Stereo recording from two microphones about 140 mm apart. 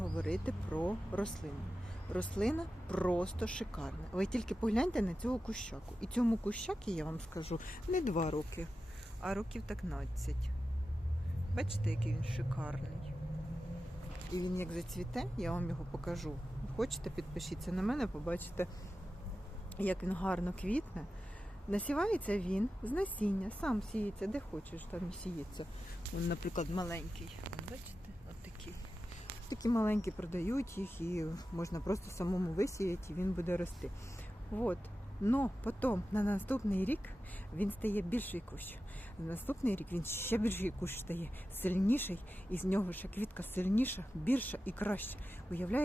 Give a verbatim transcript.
Говорити про рослину. Рослина просто шикарна. Ви тільки погляньте на цього кущаку. І цьому кущаку, я вам скажу, не два роки, а років так дванадцять. Бачите, який він шикарний. І він як зацвіте, я вам його покажу. Хочете, підпишіться на мене, побачите, як він гарно квітне. Насівається він з насіння, сам сіється, де хочеш, там і сіється. Він, наприклад, маленький. Бачите, от такий. Такі маленькі продають їх і можна просто самому висіяти і він буде рости. От. Но потім на наступний рік він стає більший кущ. На наступний рік він ще більший кущ стає, сильніший, і з нього ще квітка сильніша, більша і краща. Уявляєте?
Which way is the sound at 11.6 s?
5° right (ahead or behind).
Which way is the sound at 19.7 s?
10° left (ahead or behind).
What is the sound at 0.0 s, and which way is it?
Speech, 5° left (ahead or behind).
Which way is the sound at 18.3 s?
15° left (ahead or behind).